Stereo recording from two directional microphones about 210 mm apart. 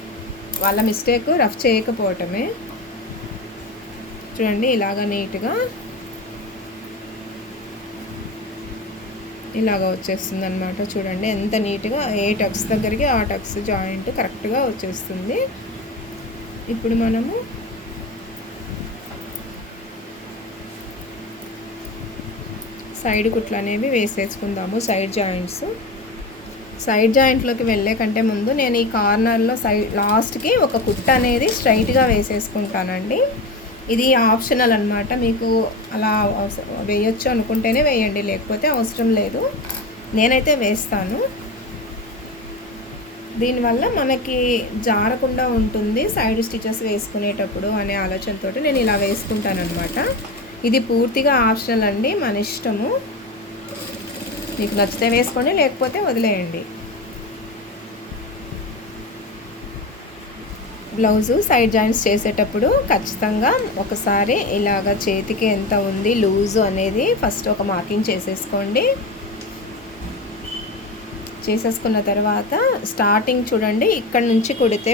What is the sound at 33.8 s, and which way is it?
A woman's voice, 40° left (ahead or behind).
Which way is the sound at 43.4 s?
40° left (ahead or behind).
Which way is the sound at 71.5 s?
45° left (ahead or behind).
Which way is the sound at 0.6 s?
45° left (ahead or behind).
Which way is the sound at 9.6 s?
40° left (ahead or behind).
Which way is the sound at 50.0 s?
45° left (ahead or behind).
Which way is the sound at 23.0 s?
35° left (ahead or behind).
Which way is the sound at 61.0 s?
40° left (ahead or behind).